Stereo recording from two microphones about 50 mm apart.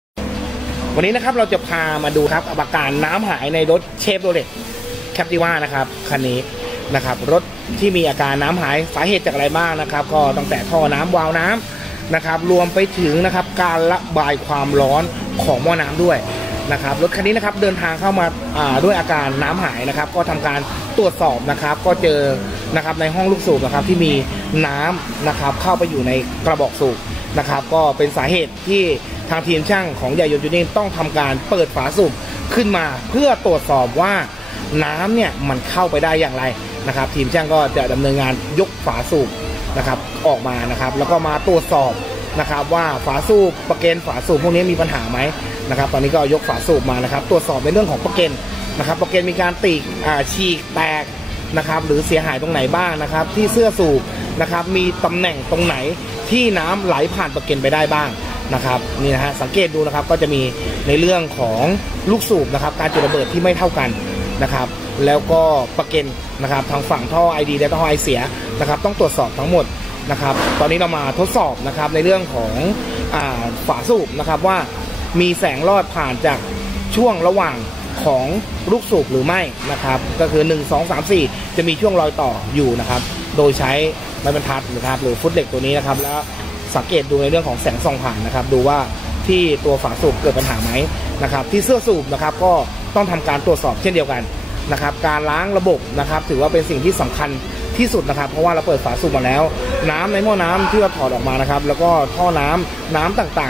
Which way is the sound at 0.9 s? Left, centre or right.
Centre.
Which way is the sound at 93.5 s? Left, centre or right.
Left.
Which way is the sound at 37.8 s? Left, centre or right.
Centre.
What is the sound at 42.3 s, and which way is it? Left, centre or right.
Speech, centre.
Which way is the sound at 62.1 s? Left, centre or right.
Centre.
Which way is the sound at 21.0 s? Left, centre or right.
Centre.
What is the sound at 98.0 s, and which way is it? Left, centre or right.
Speech, centre.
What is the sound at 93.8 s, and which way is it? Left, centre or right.
Speech, centre.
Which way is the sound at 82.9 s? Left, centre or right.
Centre.